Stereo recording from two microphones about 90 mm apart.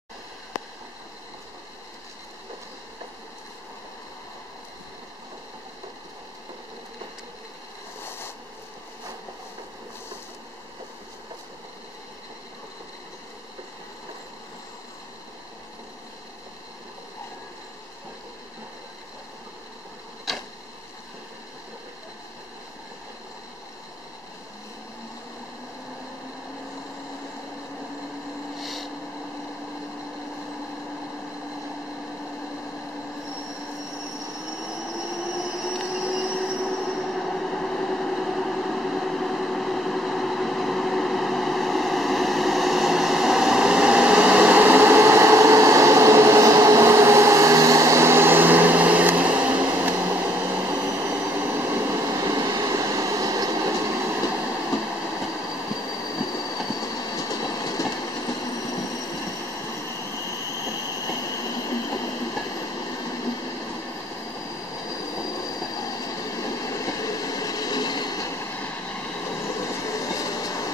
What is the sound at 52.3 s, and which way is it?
Vehicle, 45° right (ahead or behind).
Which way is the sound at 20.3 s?
Centre (ahead or behind).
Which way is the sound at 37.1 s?
5° left (ahead or behind).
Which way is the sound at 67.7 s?
50° left (ahead or behind).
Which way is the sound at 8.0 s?
25° left (ahead or behind).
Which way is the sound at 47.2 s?
35° right (ahead or behind).